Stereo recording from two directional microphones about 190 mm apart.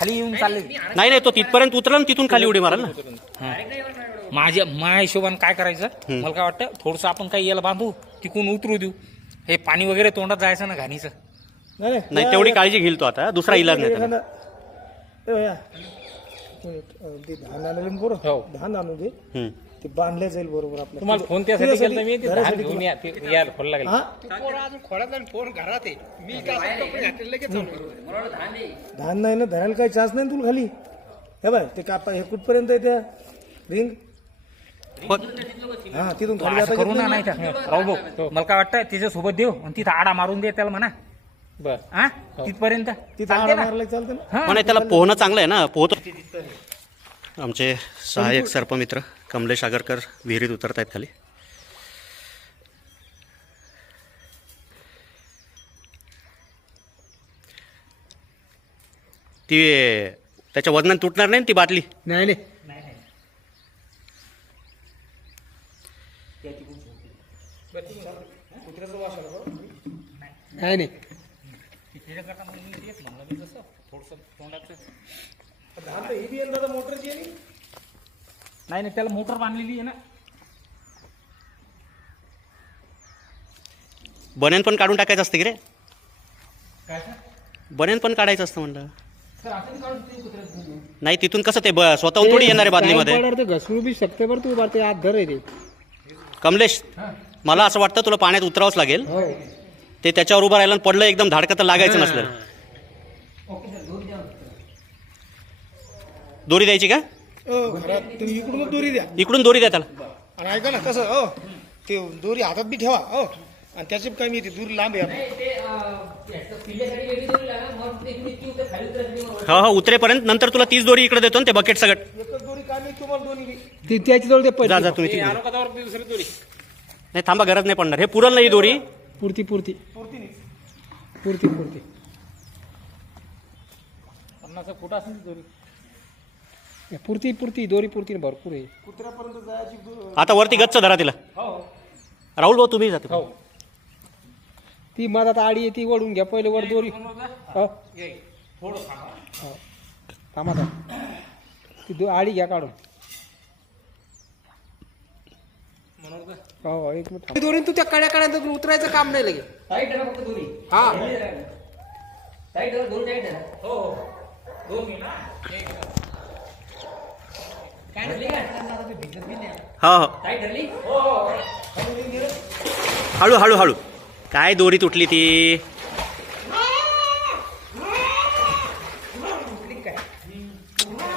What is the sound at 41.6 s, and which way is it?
Speech, 35° left (ahead or behind).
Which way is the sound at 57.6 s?
Centre (ahead or behind).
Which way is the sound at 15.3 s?
40° left (ahead or behind).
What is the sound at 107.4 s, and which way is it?
A man's voice, 65° right (ahead or behind).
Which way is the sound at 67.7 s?
55° right (ahead or behind).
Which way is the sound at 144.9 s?
35° left (ahead or behind).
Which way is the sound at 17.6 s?
30° left (ahead or behind).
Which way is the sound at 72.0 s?
65° right (ahead or behind).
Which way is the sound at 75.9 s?
35° right (ahead or behind).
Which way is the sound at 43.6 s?
40° left (ahead or behind).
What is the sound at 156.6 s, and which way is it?
Speech, 40° left (ahead or behind).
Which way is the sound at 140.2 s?
Centre (ahead or behind).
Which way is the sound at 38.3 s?
15° right (ahead or behind).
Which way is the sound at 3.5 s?
60° right (ahead or behind).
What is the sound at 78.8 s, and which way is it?
A woman's voice, 35° left (ahead or behind).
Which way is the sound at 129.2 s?
35° left (ahead or behind).